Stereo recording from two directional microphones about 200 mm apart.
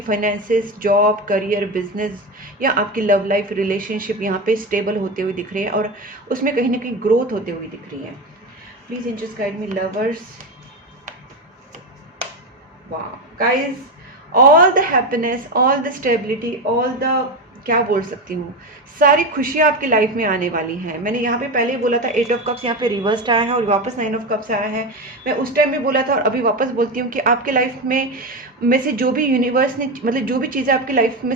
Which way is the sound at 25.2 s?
50° right (ahead or behind).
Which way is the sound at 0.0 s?
45° right (ahead or behind).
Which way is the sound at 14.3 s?
45° right (ahead or behind).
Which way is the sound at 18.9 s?
45° right (ahead or behind).